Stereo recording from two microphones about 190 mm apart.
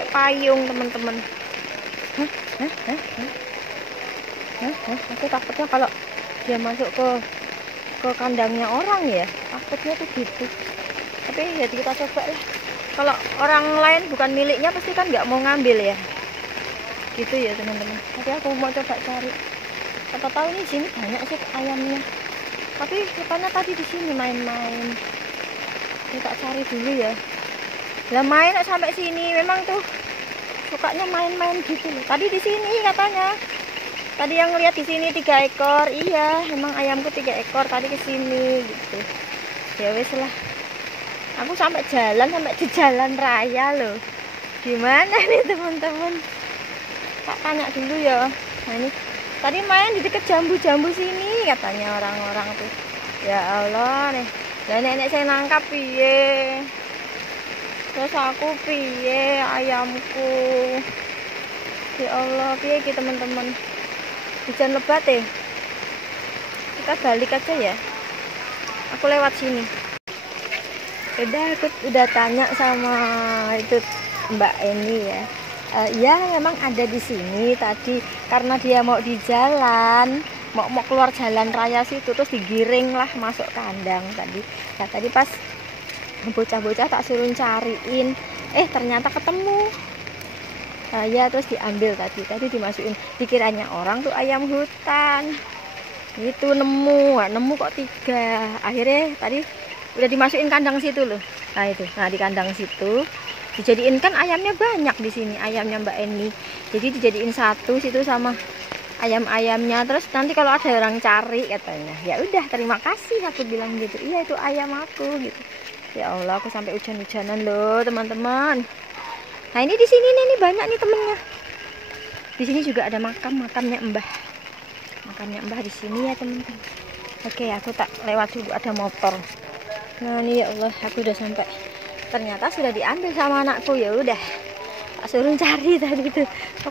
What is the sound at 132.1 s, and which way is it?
Speech, 15° left (ahead or behind).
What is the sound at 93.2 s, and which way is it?
Speech, 10° left (ahead or behind).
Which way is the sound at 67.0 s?
10° left (ahead or behind).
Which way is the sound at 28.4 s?
10° left (ahead or behind).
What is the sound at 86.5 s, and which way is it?
Speech, 15° left (ahead or behind).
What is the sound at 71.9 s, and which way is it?
Speech, 15° left (ahead or behind).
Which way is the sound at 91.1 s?
15° left (ahead or behind).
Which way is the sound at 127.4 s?
Centre (ahead or behind).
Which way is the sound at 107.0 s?
Centre (ahead or behind).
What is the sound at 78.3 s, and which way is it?
Speech, 10° left (ahead or behind).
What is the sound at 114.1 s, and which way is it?
Speech, 15° left (ahead or behind).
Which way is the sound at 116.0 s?
10° left (ahead or behind).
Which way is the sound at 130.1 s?
20° left (ahead or behind).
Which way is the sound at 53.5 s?
10° left (ahead or behind).